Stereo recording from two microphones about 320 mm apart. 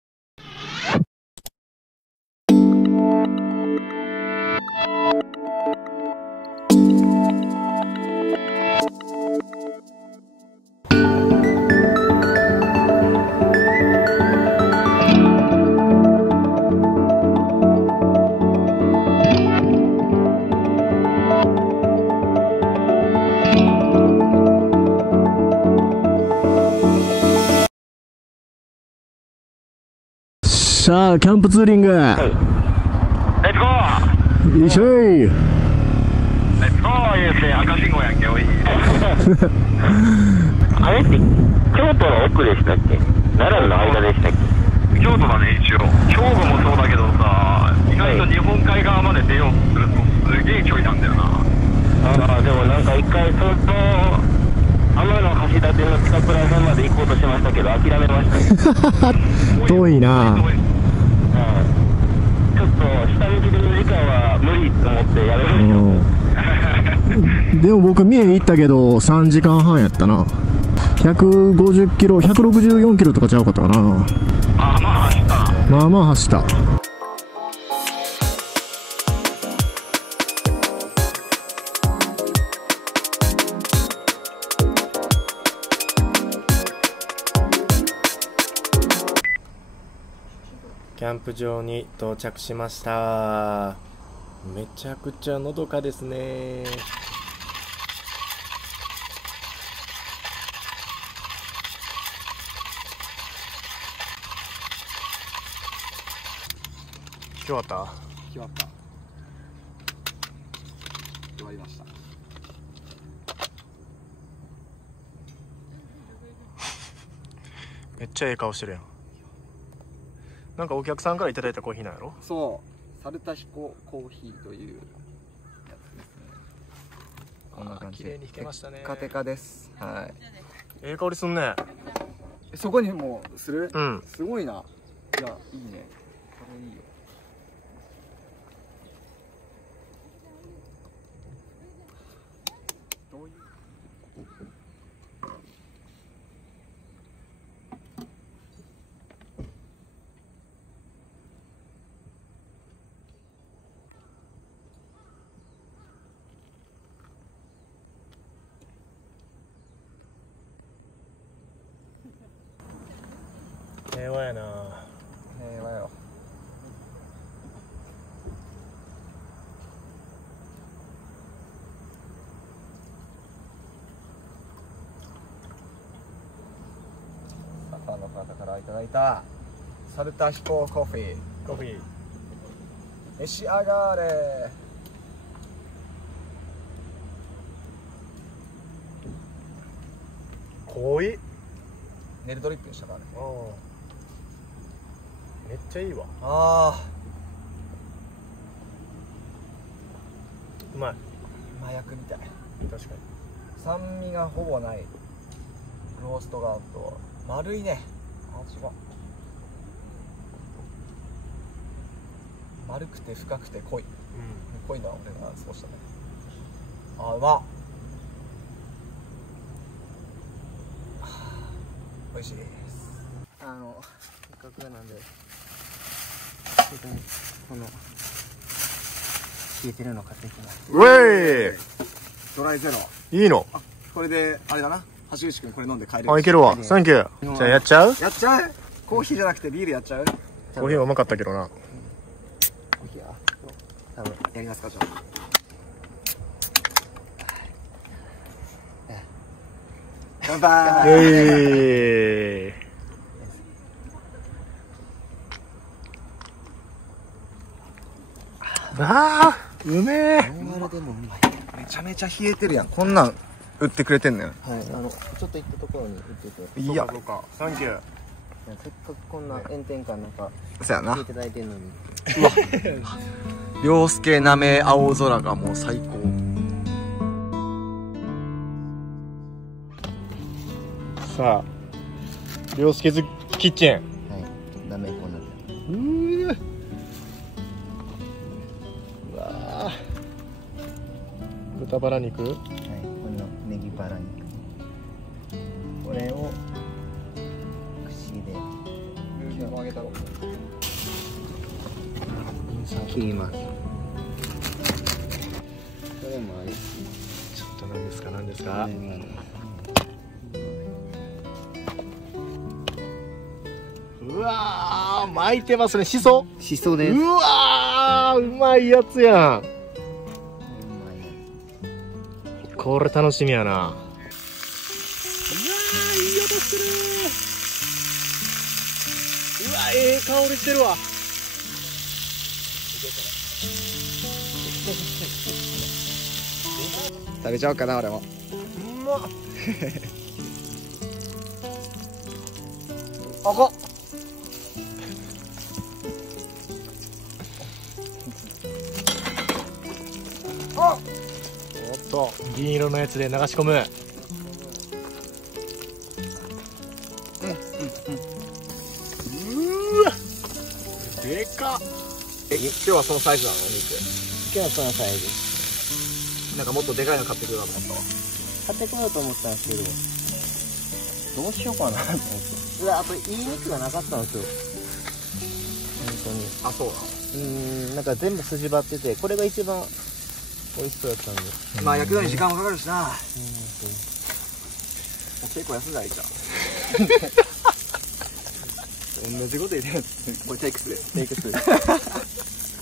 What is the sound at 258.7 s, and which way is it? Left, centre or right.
Speech, centre.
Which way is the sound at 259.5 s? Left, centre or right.
Right.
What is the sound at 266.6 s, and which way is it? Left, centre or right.
Speech, centre.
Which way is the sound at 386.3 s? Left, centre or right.
Centre.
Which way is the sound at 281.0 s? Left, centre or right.
Centre.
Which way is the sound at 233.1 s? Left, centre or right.
Centre.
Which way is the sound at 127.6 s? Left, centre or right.
Centre.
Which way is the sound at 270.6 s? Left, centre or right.
Centre.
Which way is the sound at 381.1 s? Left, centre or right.
Centre.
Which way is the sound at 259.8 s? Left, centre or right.
Centre.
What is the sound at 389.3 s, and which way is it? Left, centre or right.
Speech, centre.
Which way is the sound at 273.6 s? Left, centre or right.
Centre.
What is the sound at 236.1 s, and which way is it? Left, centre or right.
Speech, centre.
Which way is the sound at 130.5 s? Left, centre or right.
Centre.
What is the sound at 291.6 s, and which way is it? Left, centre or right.
Speech, centre.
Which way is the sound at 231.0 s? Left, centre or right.
Centre.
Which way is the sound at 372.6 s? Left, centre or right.
Centre.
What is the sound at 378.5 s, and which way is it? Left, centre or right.
Frying, centre.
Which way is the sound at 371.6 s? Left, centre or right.
Centre.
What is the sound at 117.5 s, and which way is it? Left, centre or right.
Speech, centre.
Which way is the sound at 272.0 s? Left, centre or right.
Right.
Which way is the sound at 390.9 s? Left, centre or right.
Centre.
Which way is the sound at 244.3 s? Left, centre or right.
Centre.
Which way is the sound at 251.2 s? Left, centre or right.
Centre.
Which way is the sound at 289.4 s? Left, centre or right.
Centre.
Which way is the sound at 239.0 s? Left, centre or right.
Centre.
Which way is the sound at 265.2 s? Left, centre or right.
Left.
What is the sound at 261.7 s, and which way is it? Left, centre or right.
Speech, centre.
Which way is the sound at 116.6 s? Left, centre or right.
Centre.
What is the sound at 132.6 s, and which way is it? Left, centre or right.
Speech, centre.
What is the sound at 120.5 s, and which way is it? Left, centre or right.
Speech, centre.